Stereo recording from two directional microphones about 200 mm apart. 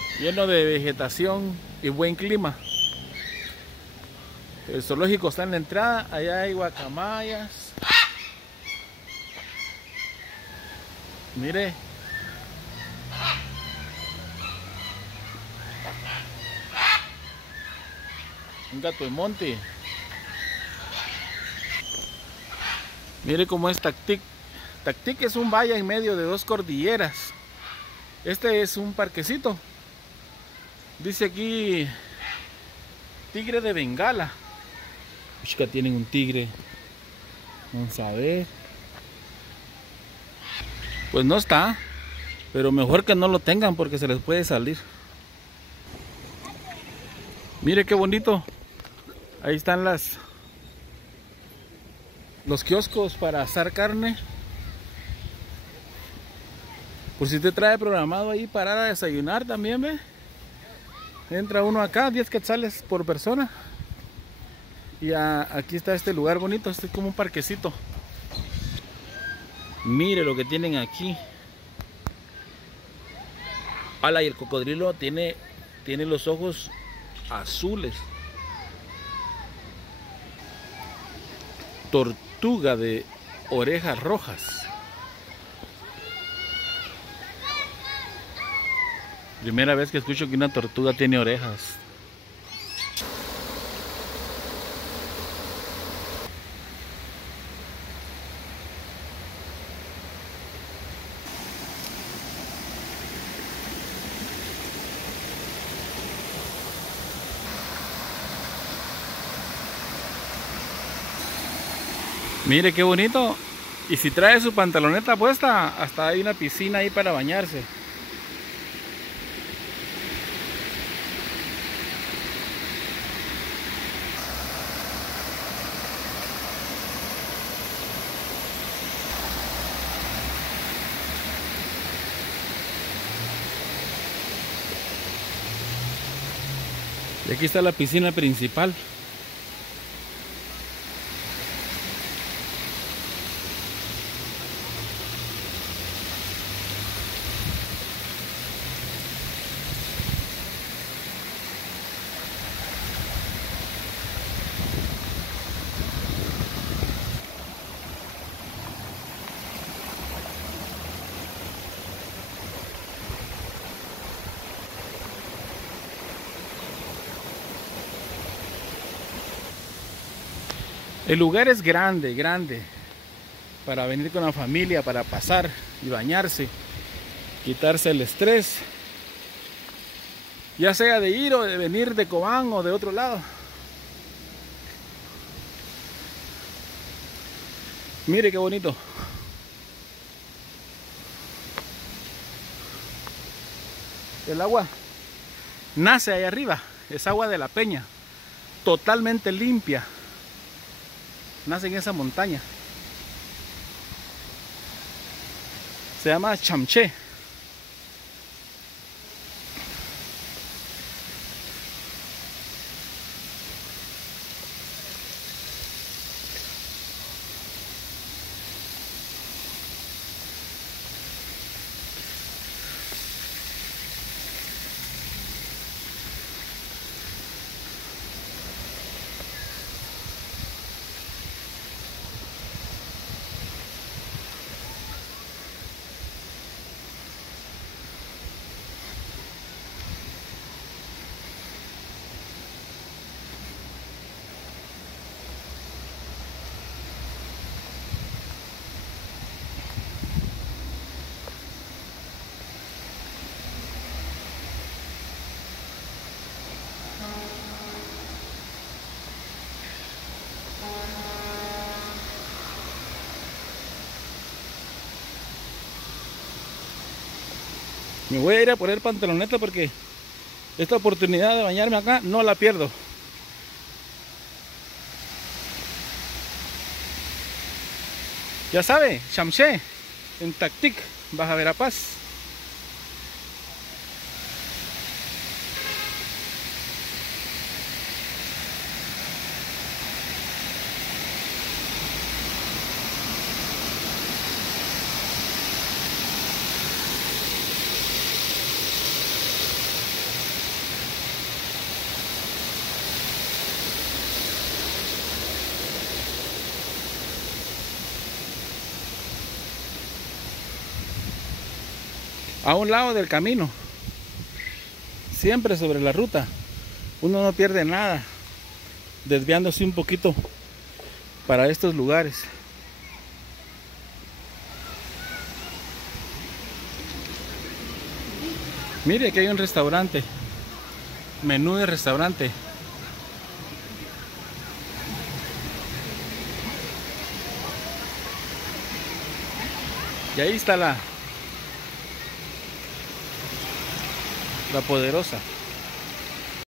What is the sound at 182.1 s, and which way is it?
Speech, centre (ahead or behind).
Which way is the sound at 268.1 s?
10° right (ahead or behind).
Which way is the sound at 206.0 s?
5° right (ahead or behind).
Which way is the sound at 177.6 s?
35° right (ahead or behind).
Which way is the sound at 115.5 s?
5° right (ahead or behind).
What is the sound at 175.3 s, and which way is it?
Speech, 20° right (ahead or behind).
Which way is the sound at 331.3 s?
20° right (ahead or behind).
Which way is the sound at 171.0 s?
5° right (ahead or behind).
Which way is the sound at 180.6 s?
15° right (ahead or behind).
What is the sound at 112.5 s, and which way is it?
Speech, 5° right (ahead or behind).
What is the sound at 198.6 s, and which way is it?
Speech, 20° right (ahead or behind).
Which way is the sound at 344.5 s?
5° right (ahead or behind).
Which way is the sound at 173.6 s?
20° right (ahead or behind).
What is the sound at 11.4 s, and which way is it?
Speech, centre (ahead or behind).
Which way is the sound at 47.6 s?
5° right (ahead or behind).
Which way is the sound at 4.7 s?
15° right (ahead or behind).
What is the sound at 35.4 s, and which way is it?
Speech, 40° right (ahead or behind).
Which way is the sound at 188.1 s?
20° right (ahead or behind).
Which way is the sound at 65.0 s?
15° right (ahead or behind).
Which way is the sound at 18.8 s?
Centre (ahead or behind).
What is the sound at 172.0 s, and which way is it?
Speech, 20° right (ahead or behind).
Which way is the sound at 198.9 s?
10° right (ahead or behind).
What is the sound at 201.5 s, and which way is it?
Speech, 10° right (ahead or behind).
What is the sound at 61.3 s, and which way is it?
Speech, 15° right (ahead or behind).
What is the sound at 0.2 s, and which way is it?
Speech, 10° right (ahead or behind).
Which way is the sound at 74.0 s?
Centre (ahead or behind).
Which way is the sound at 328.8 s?
15° right (ahead or behind).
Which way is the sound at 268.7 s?
20° right (ahead or behind).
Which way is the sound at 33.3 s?
Centre (ahead or behind).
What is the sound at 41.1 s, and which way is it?
Speech, 15° right (ahead or behind).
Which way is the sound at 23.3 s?
5° right (ahead or behind).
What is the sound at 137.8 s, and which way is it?
Speech, 35° right (ahead or behind).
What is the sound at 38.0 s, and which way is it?
Speech, 40° right (ahead or behind).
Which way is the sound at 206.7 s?
20° right (ahead or behind).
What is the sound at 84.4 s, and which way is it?
Cat, 20° right (ahead or behind).